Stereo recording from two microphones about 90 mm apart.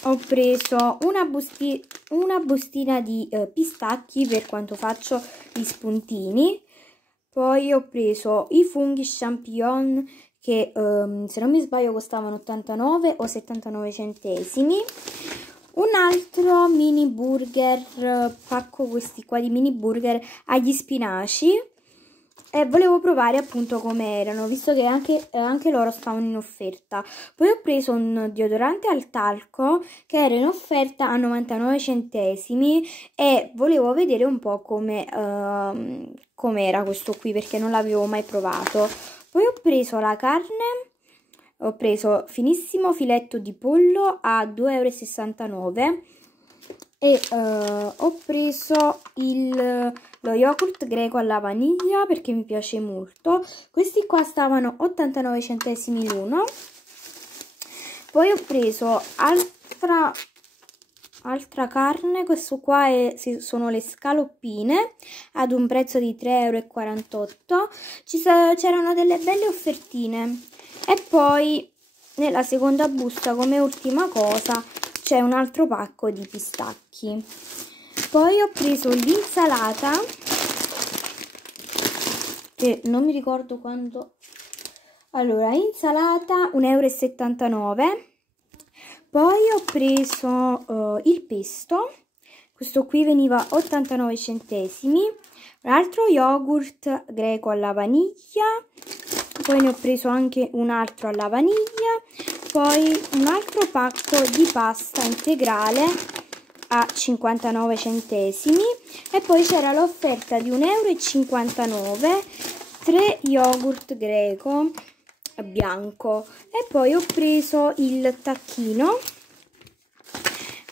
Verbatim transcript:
ho preso una, busti una bustina di eh, pistacchi per quanto faccio gli spuntini. Poi ho preso i funghi champignon che um, se non mi sbaglio costavano ottantanove o settantanove centesimi. Un altro mini burger, pacco questi qua di mini burger agli spinaci e volevo provare appunto come erano, visto che anche, eh, anche loro stavano in offerta. Poi ho preso un deodorante al talco che era in offerta a novantanove centesimi e volevo vedere un po' come uh, com'era questo qui, perché non l'avevo mai provato. Poi ho preso la carne, ho preso finissimo filetto di pollo a due e sessantanove euro e uh, ho preso il, lo yogurt greco alla vaniglia perché mi piace molto. Questi qua stavano ottantanove centesimi l'uno. Poi ho preso altra, altra carne, questo qua è, sono le scaloppine ad un prezzo di tre e quarantotto euro. C'erano delle belle offertine. E poi nella seconda busta come ultima cosa c'è un altro pacco di pistacchi. Poi ho preso l'insalata che non mi ricordo quando. Allora, insalata un e settantanove euro. Poi ho preso uh, il pesto, questo qui veniva ottantanove centesimi. Un altro yogurt greco alla vaniglia. Poi ne ho preso anche un altro alla vaniglia, poi un altro pacco di pasta integrale a cinquantanove centesimi e poi c'era l'offerta di un e cinquantanove euro, tre yogurt greco bianco. E poi ho preso il tacchino,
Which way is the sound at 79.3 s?
20° left (ahead or behind).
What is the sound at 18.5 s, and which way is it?
Speech, 25° left (ahead or behind).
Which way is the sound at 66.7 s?
5° left (ahead or behind).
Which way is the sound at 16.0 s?
40° left (ahead or behind).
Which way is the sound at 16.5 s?
55° left (ahead or behind).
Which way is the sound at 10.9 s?
45° left (ahead or behind).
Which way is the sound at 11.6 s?
75° left (ahead or behind).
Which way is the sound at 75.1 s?
20° left (ahead or behind).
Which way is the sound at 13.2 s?
30° left (ahead or behind).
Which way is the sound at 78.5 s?
15° left (ahead or behind).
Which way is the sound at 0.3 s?
10° left (ahead or behind).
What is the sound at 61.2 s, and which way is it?
Speech, 15° left (ahead or behind).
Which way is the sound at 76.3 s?
45° left (ahead or behind).